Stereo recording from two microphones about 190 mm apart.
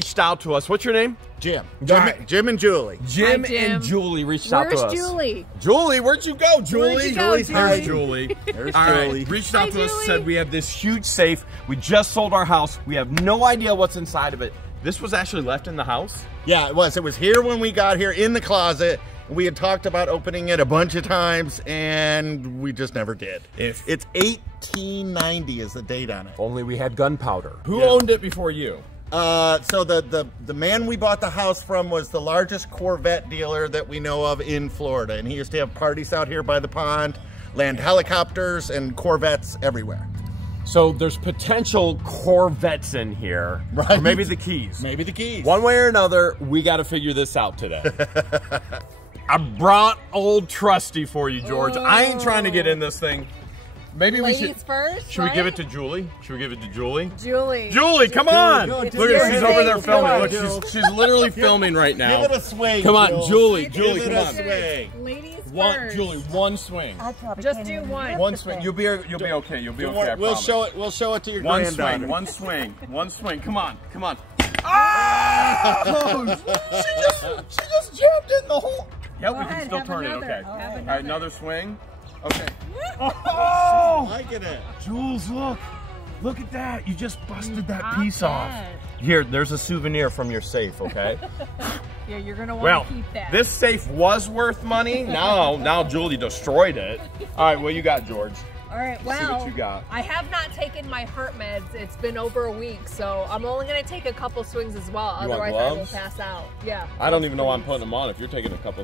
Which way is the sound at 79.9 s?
10° left (ahead or behind).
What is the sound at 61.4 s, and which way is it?
Speech, 65° left (ahead or behind).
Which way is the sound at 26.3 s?
20° right (ahead or behind).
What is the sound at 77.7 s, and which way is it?
Speech, 25° left (ahead or behind).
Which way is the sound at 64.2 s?
60° left (ahead or behind).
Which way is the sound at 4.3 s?
20° right (ahead or behind).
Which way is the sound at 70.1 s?
25° right (ahead or behind).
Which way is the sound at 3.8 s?
45° right (ahead or behind).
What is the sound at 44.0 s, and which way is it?
Speech, 10° right (ahead or behind).